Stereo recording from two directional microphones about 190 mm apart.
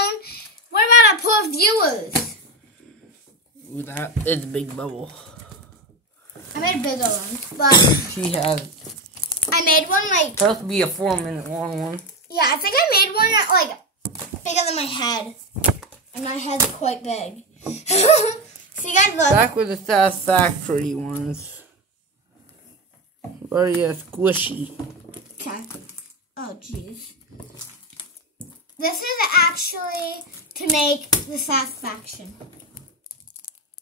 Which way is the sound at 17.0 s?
35° left (ahead or behind).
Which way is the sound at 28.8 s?
55° left (ahead or behind).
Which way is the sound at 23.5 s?
15° right (ahead or behind).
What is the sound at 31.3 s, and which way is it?
A child's voice, 55° left (ahead or behind).